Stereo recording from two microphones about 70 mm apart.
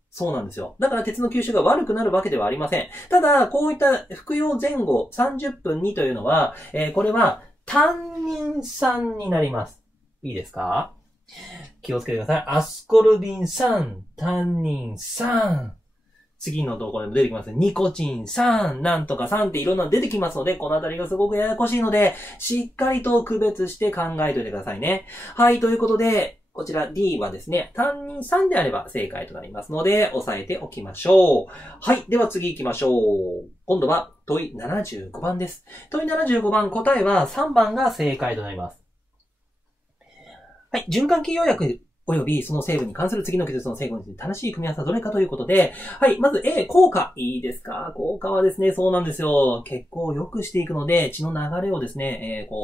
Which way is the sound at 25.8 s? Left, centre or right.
Left.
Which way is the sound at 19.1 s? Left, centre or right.
Left.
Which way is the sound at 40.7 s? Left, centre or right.
Centre.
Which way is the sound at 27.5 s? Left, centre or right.
Left.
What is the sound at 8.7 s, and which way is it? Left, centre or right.
A woman's voice, centre.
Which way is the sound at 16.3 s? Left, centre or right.
Centre.